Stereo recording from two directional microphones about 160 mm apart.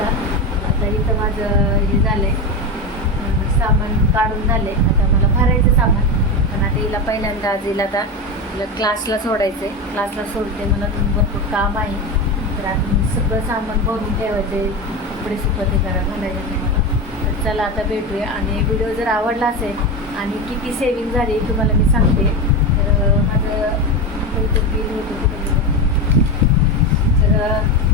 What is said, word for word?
आता इथं माझं हे झालंय, सामान काढून झाले. आता मला भरायचं सामान, पण आता हिला पहिल्यांदा आज हिला आता तिला क्लासला सोडायचं आहे. क्लासला सोडते, मला भरपूर काम आहे. तर आता मी सगळं सामान भरून ठेवायचं आहे, कपडे सुकते करा घालायचं ते मला. तर चला आता भेटूया. आणि व्हिडिओ जर आवडला असेल आणि किती सेविंग झाली तुम्हाला मी सांगते. तर माझं बिल होतं तर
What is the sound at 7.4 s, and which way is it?
A woman's voice, 20° left (ahead or behind).